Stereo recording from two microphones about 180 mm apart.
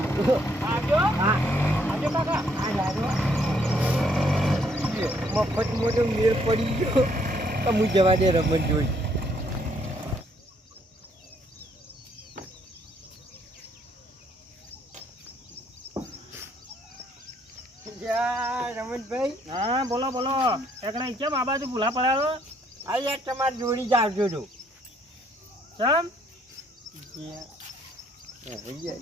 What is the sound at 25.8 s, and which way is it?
Speech, 25° right (ahead or behind).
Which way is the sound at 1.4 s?
10° left (ahead or behind).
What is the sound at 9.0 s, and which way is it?
Boat, 65° right (ahead or behind).